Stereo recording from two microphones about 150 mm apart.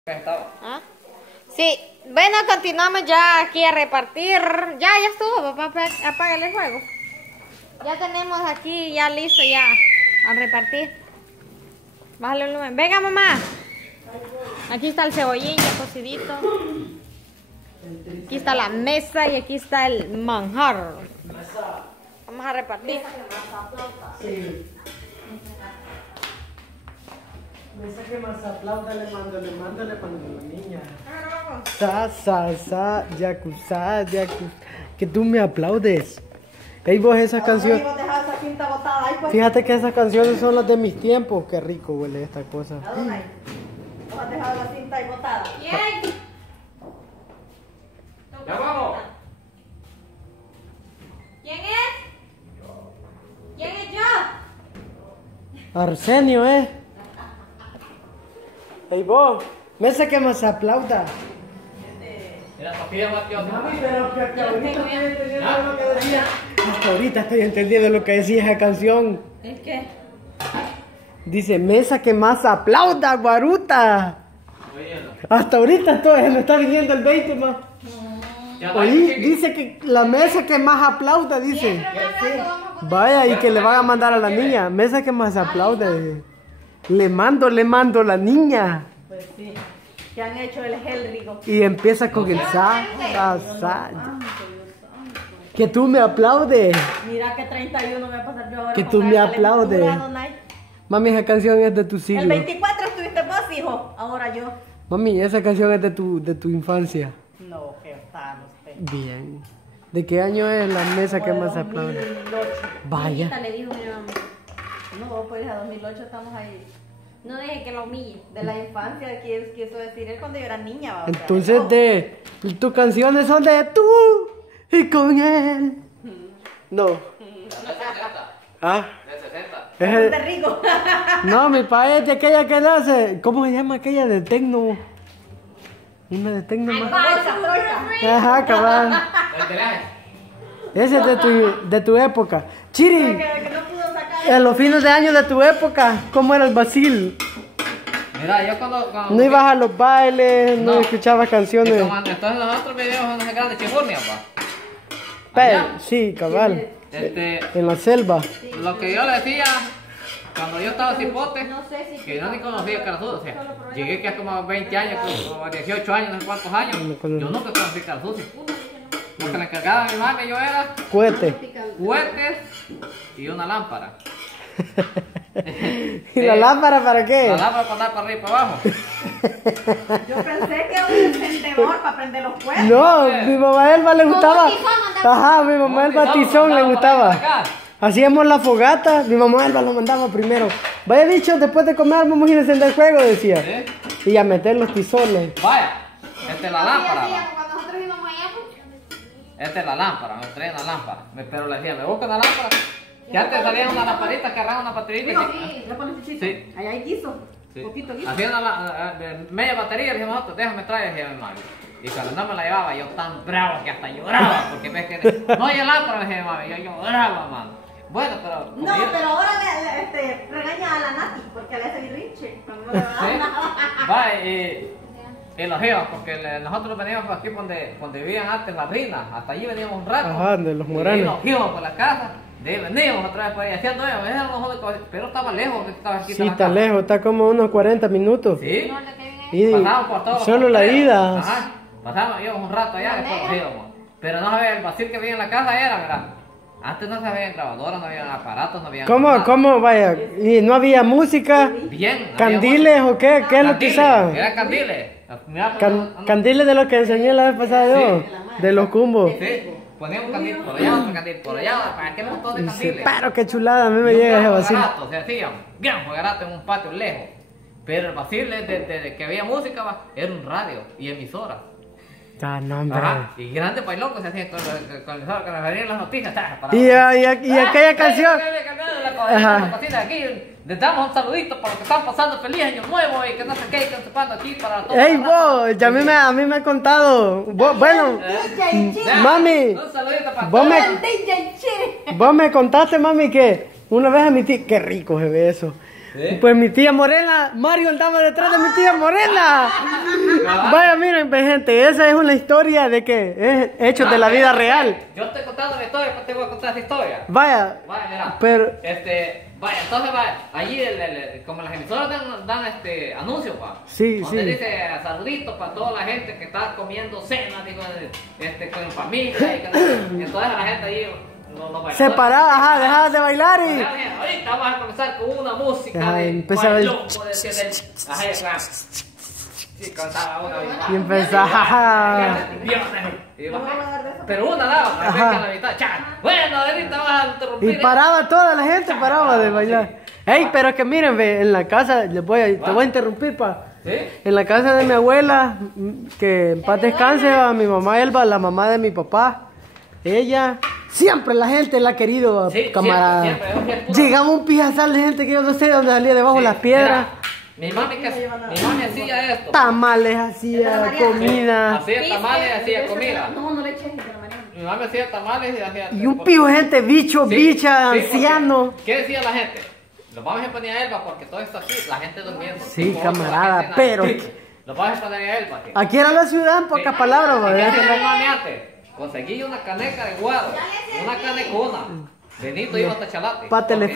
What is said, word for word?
¿Ah? Sí, bueno, continuamos ya aquí a repartir. Ya, ya estuvo, papá, apágale el juego. Ya tenemos aquí, ya listo, ya a repartir. Bájale el volumen. Venga, mamá. Aquí está el cebollín ya cocidito. Aquí está la mesa y aquí está el manjar. Vamos a repartir. Sí. Mesa que más aplauda, le mando, le mando, le mando a la niña. Sa, sa, sa, yakuza, yakuza. Que tú me aplaudes. Ey, vos esas canciones. Fíjate que esas canciones son las de mis tiempos. Qué rico huele esta cosa. ¿A dónde? ¿Vos has dejado la cinta ahí botada? ¿Quién? ¡Ya vamos! ¿Quién es? ¿Quién es yo? Arsenio, ¿eh? Ey, vos, mesa que más aplauda. Mami, pero que hasta ahorita estoy entendiendo lo que decía. Hasta ahorita estoy entendiendo lo que decía esa canción. ¿Es qué? Dice, mesa que más aplauda, guaruta. Hasta ahorita estoy, me está viniendo el veinte más. Oye, dice que la mesa que más aplauda, dice. Vaya, y que le van a mandar a la niña. Mesa que más aplauda. Le mando, le mando a la niña. Pues sí. Que han hecho el gel. Y empieza con el sa, sa, sa. Que tú me aplaudes. Mira que treinta y uno me va a pasar yo ahora. Que tú me aplaudes. Mami, esa canción es de tu siglo. El veinticuatro estuviste vos, hijo. Ahora yo. Mami, esa canción es de tu, de tu infancia. No, que está, no sé. Bien. ¿De qué año es la mesa como que más aplaude? dos mil ocho. Vaya. Le dijo mi mamá. No, pues a dos mil ocho estamos ahí. No deje que lo humille. De la infancia, que quiso decir él cuando yo era niña. ¿Va? Entonces, o sea, de tus canciones son de tú y con él. No. ¿Ah? De sesenta. Es el... de rico. No, mi padre es de aquella que le hace. ¿Cómo se llama aquella de tecno? Una de tecno más. Ajá, cabal. Ese es de tu, de tu época. Chiri. En los fines de año de tu época, ¿cómo era el Basil? Mira, yo cuando... cuando no ibas a los bailes, no, no escuchabas canciones. Y como entonces los otros videos no se quedan de Chifurnia, pa. Pero, sí, cabal. Este, en la selva. Lo que yo le decía, cuando yo estaba cipote, que yo ni conocía Carazú, o sea, llegué que hace como veinte años, como dieciocho años, no sé cuántos años, yo nunca conocí Carazú. Lo que le encargaba a mi mami yo era... Cohetes. Cohetes y una lámpara. ¿Y eh, la lámpara para qué? La lámpara para andar para arriba y para abajo. Yo pensé que era un encendedor para prender los cohetes. No, eh. mi mamá Elba le gustaba. Ajá, mi mamá Elba Tizón le gustaba. Hacíamos la fogata, mi mamá Elba lo mandaba primero. Vaya dicho, después de comer vamos a ir a encender el fuego, decía. ¿Eh? Y a meter los tizones. Vaya, este es la lámpara. Esta es la lámpara, me trae una lámpara. Pero le decía, me busca una lámpara. Que antes salía una lamparita que agarraba una baterita. Sí, le pones chichito. Sí. Ahí hay guiso. Sí. Poquito guiso. Hacía una media batería, le dijimos nosotros, déjame traer, decía mi madre. Y cuando no me la llevaba, yo tan bravo que hasta lloraba. Porque ves que no hay lámpara, le dije mi madre, yo lloraba, mano. Bueno, pero... No, yo... pero ahora le, le, este, regaña a la Nati, porque le hace birrinche. Cuando le va va, y... Y los íbamos, porque le, nosotros veníamos por aquí donde, donde vivían antes las brinas, hasta allí veníamos un rato. Ajá, de los moranos. Y nos íbamos por la casa, de ahí veníamos otra vez por ahí, haciendo eso, pero estaba lejos, estaba aquí. Sí, está lejos, está como unos cuarenta minutos. Sí, y pasamos por todos solo la ida. Ajá, pasamos, íbamos un rato allá, después nos íbamos. Pero no sabía, el vacío que había en la casa era, ¿verdad? Antes no se había grabadoras, no había aparatos, no había... ¿Cómo, nada. ¿Cómo, vaya? ¿Y no había música? Bien. ¿Candiles o qué? ¿Qué es lo que usaban? Eran candiles. Mira, Can, no, candiles de los que enseñé la vez pasada yo, sí, de los cumbos. Sí, poníamos candiles por allá, otro candil por allá, para qué montón de candiles. Pero qué chulada, a mí me llega ese vacío. Barato, se hacía un gran barato en un patio lejos. Pero el vacío de, de, de que había música era un radio y emisora. Ah, no, hombre. Ajá, y grande pailón que se hacía con cuando salían las noticias. Para, y, para, y, y, y aquella canción. Les damos un saludito para los que están pasando feliz año nuevo y que no sé qué, que están pasando aquí para todos. ¡Ey, vos! Ya a mí me, a mí me ha contado. Vos, bueno, mami, un saludito para vos me, vos me contaste, mami, que una vez a mi tía, qué rico se ve eso. ¿Sí? Pues mi tía Morena, Mario andaba detrás de mi tía Morena. Vaya, miren, gente, esa es una historia de que es hechos de la vida real. Yo estoy contando la historia, pues te voy a contar esa historia. Vaya, vaya, mira, pero... Este, vaya, entonces vaya, allí, el, el, como las emisoras dan, dan este anuncios, pa. Sí, donde sí. Dice saluditos para toda la gente que está comiendo cenas, digo, este, con familia. Y que, entonces a la gente allí... No, no separadas, ajá, dejadas de bailar y... Ahorita vamos a comenzar con una música ajá, de... Empezaba el... Loco, de, de, de, ajá, claro. Sí, cantaba una... Y empezaba... Pero una daba, me venga a la mitad, cha. Bueno, ahorita vas a interrumpir. Y paraba toda la gente, paraba de bailar. Ey, pero que miren, ve, en la casa, les voy a, te voy a interrumpir, pa. ¿Sí? En la casa de mi abuela, que en paz descanse, a mi mamá Elba, la mamá de mi papá, ella... Siempre la gente la ha querido, sí, camarada. Siempre, siempre, llegaba un pijazal de gente que yo no sé de dónde salía debajo de sí, las piedras. Mira, mi mami, que, mi mami hacía esto. Tamales hacía, comida. Hacía tamales, hacía comida. No, no le eché mi mami hacía tamales y hacía... Y un pijo de gente, bicho, sí, bicha, sí, anciano. ¿Qué decía la gente? Los vamos a poner a Elba porque todo esto aquí, la gente durmiendo. Sí, camarada, pero... Los vamos a poner a Elba. Aquí era la ciudad, en pocas sí, palabras, ¿verdad? Conseguí una caneca de guado, una canecona. Benito iba hasta Chalate.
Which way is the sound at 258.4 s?
5° left (ahead or behind).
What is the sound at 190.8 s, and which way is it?
Speech, 15° right (ahead or behind).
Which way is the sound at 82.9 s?
20° left (ahead or behind).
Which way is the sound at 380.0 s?
Centre (ahead or behind).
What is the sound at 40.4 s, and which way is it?
Speech, 30° left (ahead or behind).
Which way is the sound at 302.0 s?
25° right (ahead or behind).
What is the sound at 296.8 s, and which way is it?
A man's voice, 25° left (ahead or behind).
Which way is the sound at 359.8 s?
10° left (ahead or behind).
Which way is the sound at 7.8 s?
30° right (ahead or behind).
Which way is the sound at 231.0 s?
10° left (ahead or behind).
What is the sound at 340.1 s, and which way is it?
A woman's voice, 5° right (ahead or behind).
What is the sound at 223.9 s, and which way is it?
A woman's voice, 15° left (ahead or behind).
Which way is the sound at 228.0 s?
20° left (ahead or behind).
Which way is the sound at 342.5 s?
5° left (ahead or behind).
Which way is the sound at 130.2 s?
80° right.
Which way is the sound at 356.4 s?
10° right (ahead or behind).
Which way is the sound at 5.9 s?
20° left (ahead or behind).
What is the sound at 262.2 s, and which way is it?
A man's voice, 10° left (ahead or behind).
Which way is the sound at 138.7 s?
30° right (ahead or behind).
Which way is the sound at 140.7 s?
25° left (ahead or behind).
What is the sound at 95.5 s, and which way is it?
Speech, 30° right (ahead or behind).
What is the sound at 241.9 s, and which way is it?
A man's voice, 10° left (ahead or behind).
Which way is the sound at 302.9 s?
15° left (ahead or behind).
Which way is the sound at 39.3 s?
15° left (ahead or behind).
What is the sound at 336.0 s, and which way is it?
Music, 5° right (ahead or behind).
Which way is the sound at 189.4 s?
25° left (ahead or behind).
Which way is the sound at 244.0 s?
10° left (ahead or behind).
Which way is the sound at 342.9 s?
20° left (ahead or behind).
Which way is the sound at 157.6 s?
5° left (ahead or behind).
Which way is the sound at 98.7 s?
45° right (ahead or behind).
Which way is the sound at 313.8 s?
20° right (ahead or behind).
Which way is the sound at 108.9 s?
30° right (ahead or behind).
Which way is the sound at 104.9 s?
40° right (ahead or behind).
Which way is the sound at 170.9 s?
5° left (ahead or behind).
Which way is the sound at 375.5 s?
20° right (ahead or behind).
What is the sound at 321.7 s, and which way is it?
A woman's voice, 15° left (ahead or behind).